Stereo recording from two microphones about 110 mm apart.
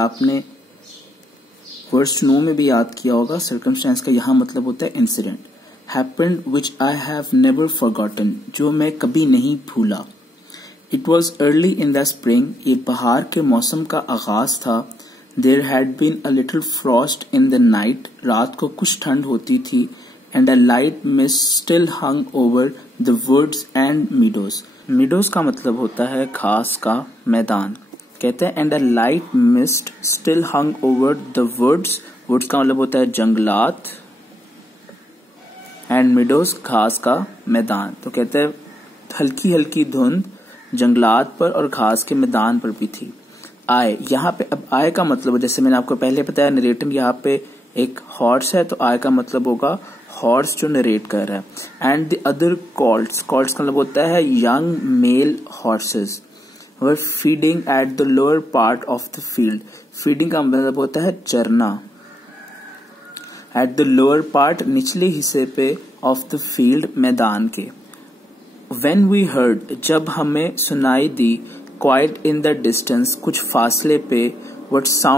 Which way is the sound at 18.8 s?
35° left (ahead or behind).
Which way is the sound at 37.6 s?
20° left (ahead or behind).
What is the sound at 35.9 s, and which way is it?
Speech, 20° left (ahead or behind).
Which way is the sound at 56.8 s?
25° left (ahead or behind).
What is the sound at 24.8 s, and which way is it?
Speech, 20° left (ahead or behind).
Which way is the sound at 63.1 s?
30° left (ahead or behind).